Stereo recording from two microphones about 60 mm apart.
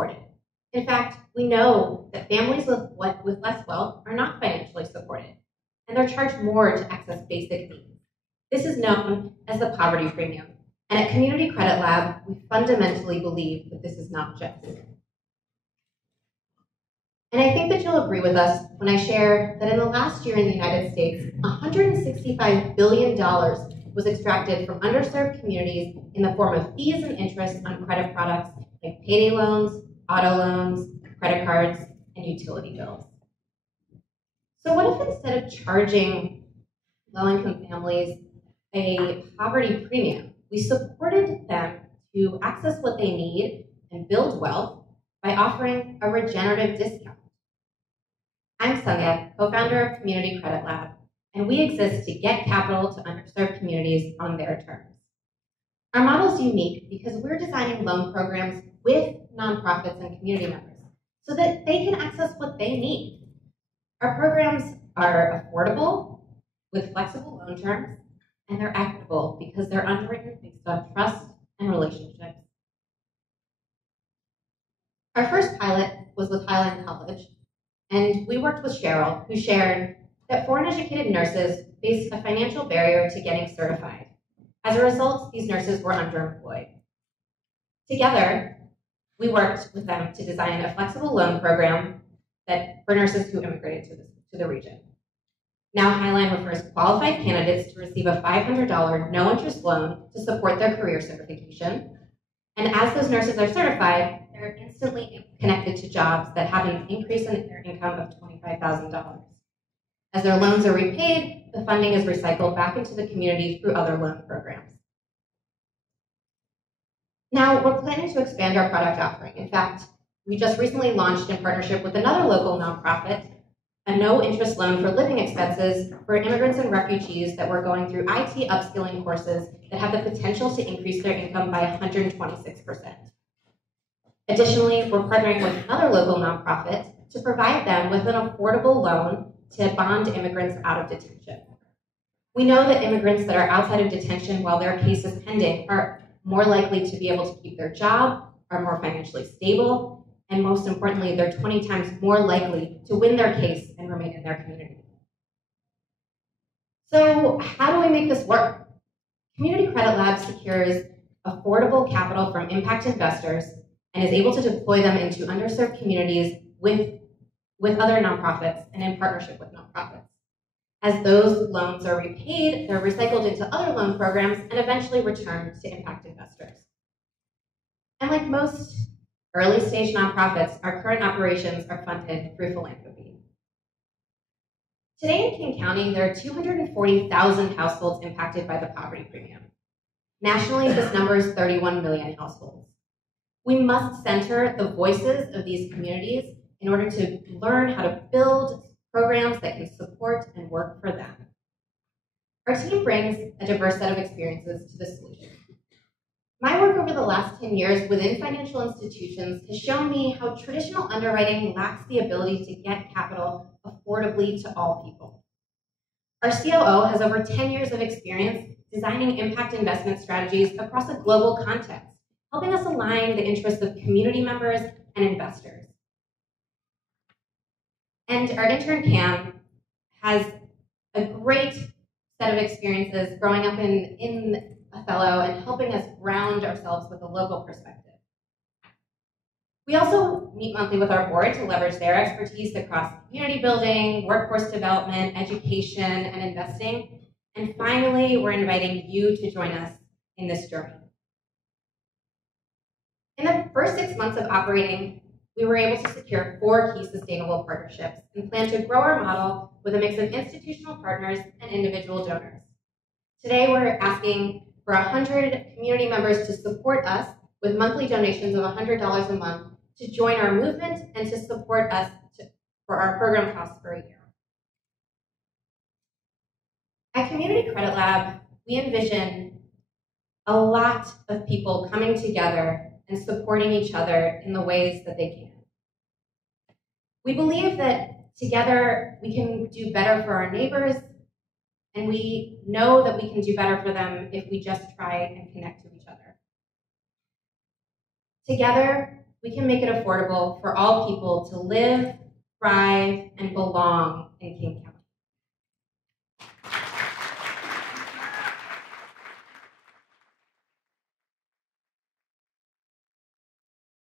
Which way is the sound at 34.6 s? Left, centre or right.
Centre.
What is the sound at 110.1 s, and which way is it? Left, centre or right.
Speech, right.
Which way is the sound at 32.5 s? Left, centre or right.
Right.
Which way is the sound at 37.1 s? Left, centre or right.
Centre.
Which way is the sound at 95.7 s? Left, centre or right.
Right.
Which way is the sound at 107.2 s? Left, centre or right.
Right.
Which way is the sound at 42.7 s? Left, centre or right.
Centre.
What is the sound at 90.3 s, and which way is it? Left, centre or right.
Speech, right.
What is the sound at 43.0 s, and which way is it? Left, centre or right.
A woman's voice, right.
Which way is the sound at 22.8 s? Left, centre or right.
Centre.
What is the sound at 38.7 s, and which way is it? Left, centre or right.
A woman's voice, right.